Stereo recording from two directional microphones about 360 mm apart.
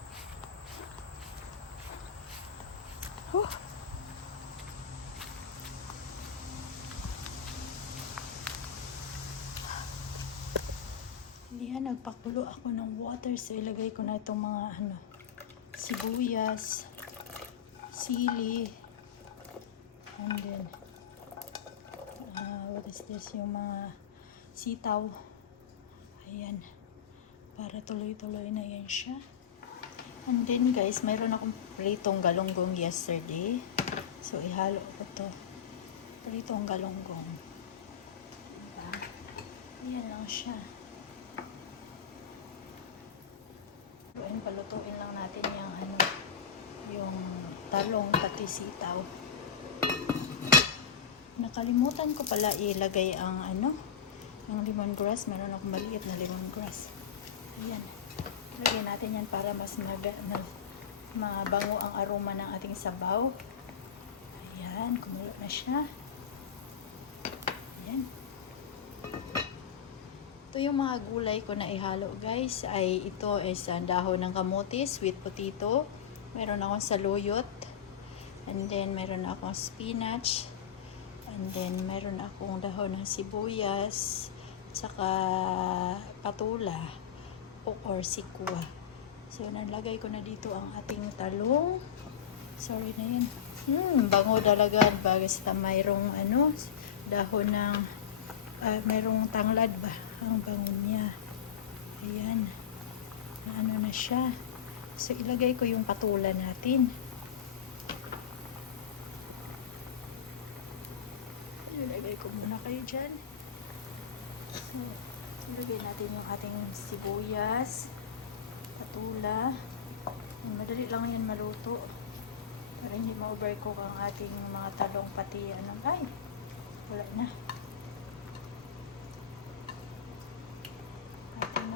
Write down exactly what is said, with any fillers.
Whew. Yan, nagpakulo ako ng water. So, ilagay ko na itong mga ano, sibuyas, sili, and then, uh, what is this? Yung mga sitaw. Ayan. Para tuloy-tuloy na yan siya. And then, guys, mayroon akong pritong galunggong yesterday. So, ihalo ko to. Pritong galunggong. Diba? Ayan lang siya. Palutuin lang natin yung ano, yung talong pati sitaw. Nakalimutan ko pala ilagay ang ano, yung lemongrass. Meron akong maliit na lemongrass. Ayan. Lagyan natin yan para mas mag, mas mabango ang aroma ng ating sabaw. Ayan, kumulo na siya. Ayan. Ito yung mga gulay ko na ihalo, guys. Ay ito is ang dahon ng kamote, sweet potato. Meron akong saluyot. And then meron akong spinach. And then meron akong dahon ng sibuyas. Tsaka patula or sikwa. So nalagay ko na dito ang ating talong. Sorry na yun. Hmm, bango talaga. Basta mayroong ano, dahon ng Uh, merong tanglad ba ang bango niya. Ayan, ano na siya. So ilagay ko yung patula natin. Ilagay ko muna kayo dyan. So ilagay natin yung ating sibuyas, patula. Madali lang yan maluto para hindi ma-overcook ang ating mga talong pati anong ay wala na.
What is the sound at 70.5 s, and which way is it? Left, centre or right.
A woman's voice, centre.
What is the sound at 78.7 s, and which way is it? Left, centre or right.
A woman's voice, centre.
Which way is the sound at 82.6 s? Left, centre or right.
Centre.